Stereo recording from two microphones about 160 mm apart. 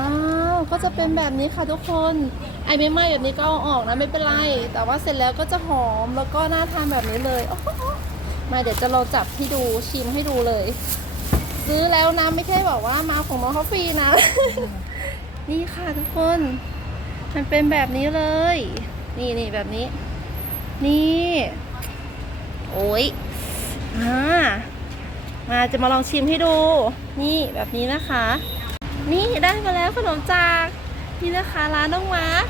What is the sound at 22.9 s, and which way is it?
Speech, centre (ahead or behind).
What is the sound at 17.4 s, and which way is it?
Speech, 5° right (ahead or behind).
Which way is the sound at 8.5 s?
25° right (ahead or behind).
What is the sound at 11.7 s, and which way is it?
A child's voice, 30° right (ahead or behind).